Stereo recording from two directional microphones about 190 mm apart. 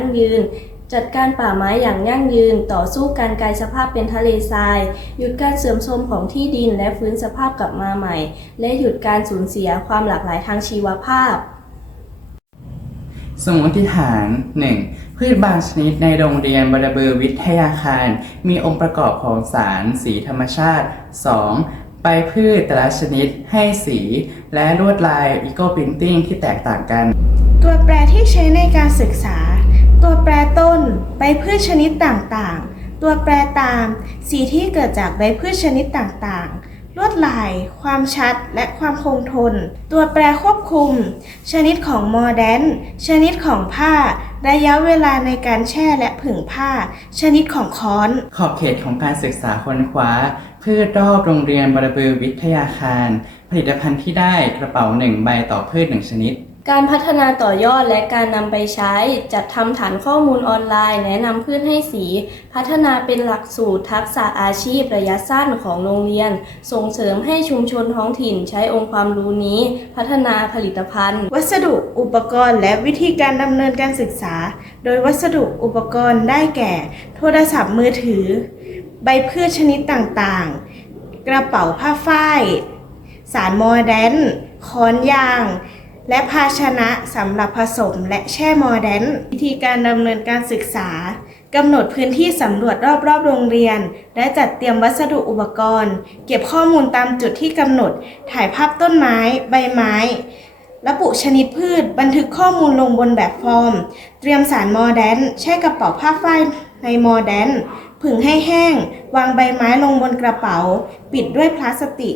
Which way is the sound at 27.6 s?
Centre (ahead or behind).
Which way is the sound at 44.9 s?
Centre (ahead or behind).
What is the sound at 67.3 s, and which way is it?
A woman's voice, 20° left (ahead or behind).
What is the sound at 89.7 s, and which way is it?
A woman's voice, centre (ahead or behind).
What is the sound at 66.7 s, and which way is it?
A woman's voice, 20° left (ahead or behind).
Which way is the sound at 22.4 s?
20° right (ahead or behind).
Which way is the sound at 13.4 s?
20° right (ahead or behind).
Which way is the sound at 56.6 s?
20° left (ahead or behind).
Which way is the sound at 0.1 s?
15° left (ahead or behind).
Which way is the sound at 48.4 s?
20° right (ahead or behind).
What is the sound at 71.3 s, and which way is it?
A woman's voice, centre (ahead or behind).